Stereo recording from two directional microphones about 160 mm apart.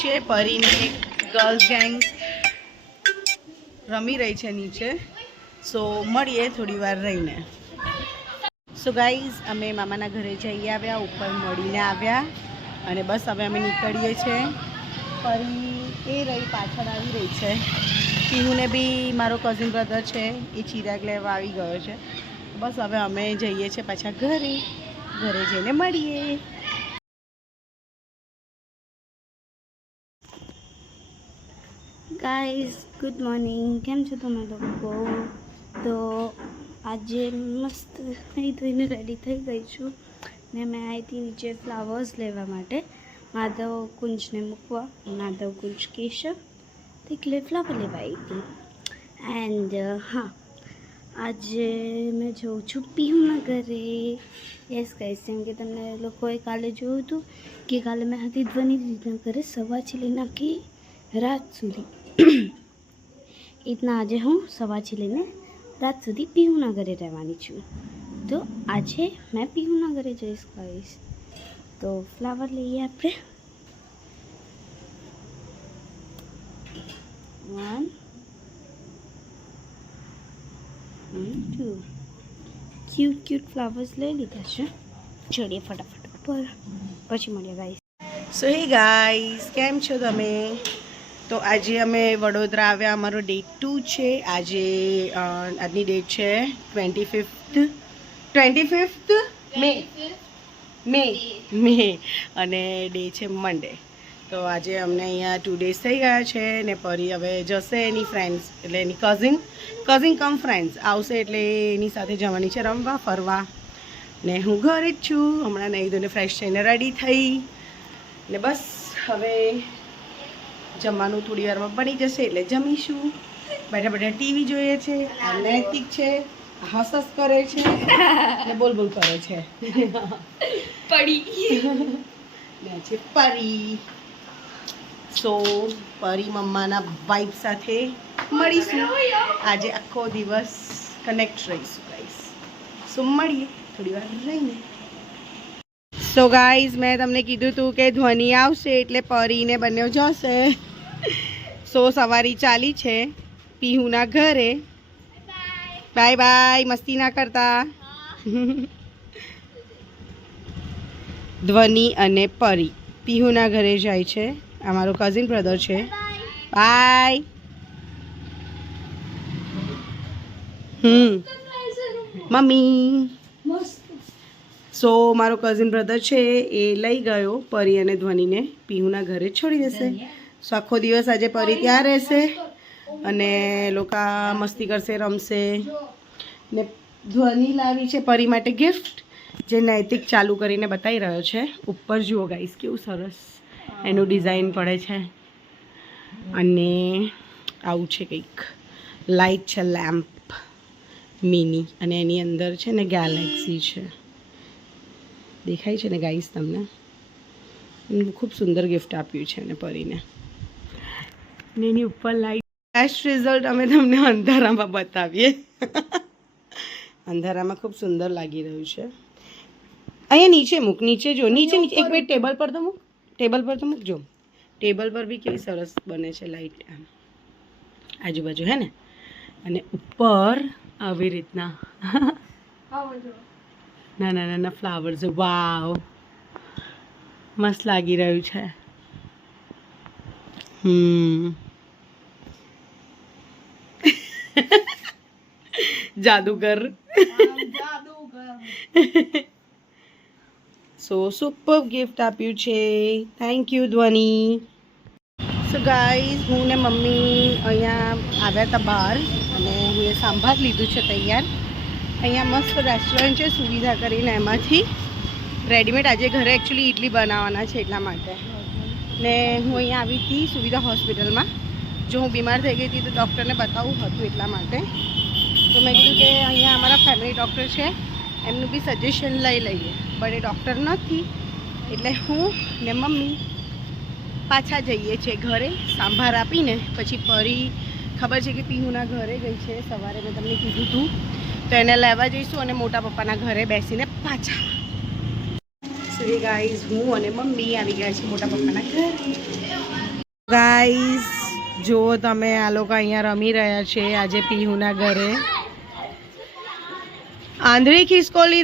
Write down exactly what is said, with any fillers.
પરીને girls gang રમી રહી છે નીચે. સો મળીએ થોડી વાર રહીને. સો ગાઈઝ અમે મામાના ઘરે જઈ આવ્યા, ઉપર મળીને આવ્યા અને બસ હવે અમે નીકળીએ છીએ. પરી એ રહી પાછળ આવી રહી છે. પીહુને બી મારો કઝિન બ્રધર છે એ ચિરાગ લેવા આવી ગયો છે. બસ હવે અમે જઈએ છીએ પાછા ઘરે. ઘરે જઈને મળીએ. ગાઈઝ ગુડ મોર્નિંગ, કેમ છો તમે લોકો? તો આજે મસ્ત નહીં ધોઈને રેડી થઈ ગઈ છું ને મેં આવી હતી નીચે ફ્લાવર્સ લેવા માટે માધવ કુંજને મૂકવા. માધવ કુંજ કેશવ એટલે ફ્લાવર લેવા આવી હતી. એન્ડ હા, આજે મેં જઉં છું પીહુના ઘરે. યસ ગાઈઝ, જેમ કે તમને લોકોએ કાલે જોયું હતું કે કાલે મેં હતી ધ્વનિ દીદીના ઘરે સવારથી લઈને આખી રાત સુધી. એટલા આજે હું સવારથી લઈને રાત સુધી પીહુના ઘરે રહેવાની છું. તો આજે મેં પીહુના ઘરે જઈશ ગાઈઝ. તો ફ્લાવર લઈએ આપણે. One two cute cute flowers લઈ લીધા છે. ચડીએ ફટાફટ ઉપર, પછી મળીએ ગાઈઝ. સો હે ગાઈઝ, કેમ છો તમે? તો આજે અમે વડોદરા આવ્યા. અમારો ડેટ ટુ છે આજે. આજની ડેટ છે ટ્વેન્ટી ફિફ્થ ટ્વેન્ટી ફિફ્થ મે મે મે અને ડે છે મંડે. તો આજે અમને અહીંયા ટુ ડેઝ થઈ ગયા છે ને પરી હવે જશે એની ફ્રેન્ડ્સ એટલે એની કઝિન કઝિન કમ ફ્રેન્ડ્સ આવશે એટલે એની સાથે જવાની છે રમવા ફરવા. ને હું ઘરે જ છું. હમણાં નહીં ધોઈને ફ્રેશ થઈને રેડી થઈ ને બસ હવે જમવાનું થોડી વારમાં બની જશે એટલે જમીશું. બેઠા બેઠા ટીવી જોઈએ છે. આ નૈતિક છે, હસ હસ કરે છે ને બોલ બોલ કરે છે. પડી ને છે પરી. સો પરી મમ્માના વાઇફ સાથે મળીશું. આજે આખો દિવસ કનેક્ટ રહીશું ગાઈસ. સો મળીએ થોડી વાર રહીને. સો ગાઈઝ, મેં તમને કીધું હતું કે ધ્વનિ આવશે એટલે પરીને બંને જશે. સો સવારી ચાલી છે પીહુના ઘરે. बाय बाय, मस्ती ना करता. ધ્વની અને પરી પીહુના ઘરે જાય છે. આ મારો કઝિન બ્રધર છે. બાય. Hmm mummy. સો મારો કઝિન બ્રધર છે એ લઈ ગયો પરી અને ધ્વનીને પીહુના ઘરે છોડી દેશે. સો આખો દિવસ આજે પરી ત્યાં રહેશે અને લોકો મસ્તી કરશે, રમશે. ને ધ્વની લાવી છે પરી માટે ગિફ્ટ, જે નૈતિક ચાલુ કરીને બતાવી રહ્યો છે. ઉપર જુઓ ગાઈસ કેવું સરસ એનું ડિઝાઇન પડે છે. અને આવું છે કંઈક લાઇટ છે, લેમ્પ મિની, અને એની અંદર છે ને ગેલેક્સી છે. દેખાય છે ને ગાઈસ તમને? ખૂબ સુંદર ગિફ્ટ આપ્યું છે અને પરીને. ને એની ઉપર લાઇટ. બેસ્ટ રિઝલ્ટ અમે તમને અંધારામાં બતાવીએ. અંધારામાં ખૂબ સુંદર લાગી રહ્યું છે. અહીંયા નીચે મૂક, નીચે જો, નીચે નીચે એક મિનિટ ટેબલ પર તો મૂક, ટેબલ પર તો મૂક. જો ટેબલ પર બી કેવી સરસ બને છે લાઇટ આમ આજુબાજુ, હે ને? અને ઉપર આવી રીતના નાના નાના ફ્લાવર્સ. વાવ, મસ્ત લાગી રહ્યું છે. હમ જાદુગર. સો સુપર ગિફ્ટ આપ્યું છે. Thank you Dhvani. So guys, હું ને મમ્મી અહીંયા આવ્યા હતા બહાર અને હું એ સાંભાર લીધું છે તૈયાર. અહીંયા મસ્ત રેસ્ટોરન્ટ છે સુવિધા કરીને, એમાંથી રેડીમેડ. આજે ઘરે એકચ્યુઅલી ઇડલી બનાવવાના છે એટલા માટે. ને હું અહીંયા આવી હતી સુવિધા હોસ્પિટલમાં. જો હું બીમાર થઈ ગઈ હતી તો ડૉક્ટરને બતાવવું હતું એટલા માટે. તો મેં કીધું કે અહીંયા અમારા ફેમિલી ડૉક્ટર છે, એમનું બી સજેશન લઈ લઈએ. પણ એ ડૉક્ટર નથી એટલે હું ને મમ્મી પાછા જઈએ છીએ ઘરે. સાંભાર આપીને પછી પરી ખબર છે કે પીહુના ઘરે ગઈ છે સવારે, મેં તમને કીધું હતું. તો એને લેવા જઈશું અને મોટા પપ્પાના ઘરે બેસીને પાછા. સો ગાઈઝ, હું અને મમ્મી આવી ગયા છે મોટા પપ્પાના ઘરે. ગાઈઝ જુઓ તમે, આ લોકો અહીંયા રમી રહ્યા છે આજે પીહુના ઘરે. આંધળી ખિસકોલી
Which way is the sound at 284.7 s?
5° left (ahead or behind).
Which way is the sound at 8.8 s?
5° left (ahead or behind).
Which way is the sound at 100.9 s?
15° left (ahead or behind).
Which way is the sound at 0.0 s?
5° left (ahead or behind).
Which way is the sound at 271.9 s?
Centre (ahead or behind).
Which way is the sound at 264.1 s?
5° left (ahead or behind).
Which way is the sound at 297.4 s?
5° left (ahead or behind).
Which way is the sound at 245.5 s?
Centre (ahead or behind).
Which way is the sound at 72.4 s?
Centre (ahead or behind).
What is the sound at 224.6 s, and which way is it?
Speech, centre (ahead or behind).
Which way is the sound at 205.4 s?
5° right (ahead or behind).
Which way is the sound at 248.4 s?
Centre (ahead or behind).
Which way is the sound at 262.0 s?
15° left (ahead or behind).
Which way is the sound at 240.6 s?
5° left (ahead or behind).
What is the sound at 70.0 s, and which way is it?
A woman's voice, centre (ahead or behind).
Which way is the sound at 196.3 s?
10° left (ahead or behind).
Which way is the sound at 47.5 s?
Centre (ahead or behind).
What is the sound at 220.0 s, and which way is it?
Speech, 15° left (ahead or behind).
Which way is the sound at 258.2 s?
Centre (ahead or behind).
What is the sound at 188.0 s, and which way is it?
Speech, 5° left (ahead or behind).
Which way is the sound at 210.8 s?
10° left (ahead or behind).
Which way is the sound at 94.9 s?
5° left (ahead or behind).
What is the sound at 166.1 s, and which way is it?
Music, 15° left (ahead or behind).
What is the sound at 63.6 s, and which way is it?
A woman's voice, 5° right (ahead or behind).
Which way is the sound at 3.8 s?
Centre (ahead or behind).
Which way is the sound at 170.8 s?
10° left (ahead or behind).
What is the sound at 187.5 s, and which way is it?
A woman's voice, 30° left (ahead or behind).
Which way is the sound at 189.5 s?
20° left (ahead or behind).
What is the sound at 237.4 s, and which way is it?
Speech, 10° left (ahead or behind).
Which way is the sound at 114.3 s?
5° left (ahead or behind).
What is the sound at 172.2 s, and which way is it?
Speech, centre (ahead or behind).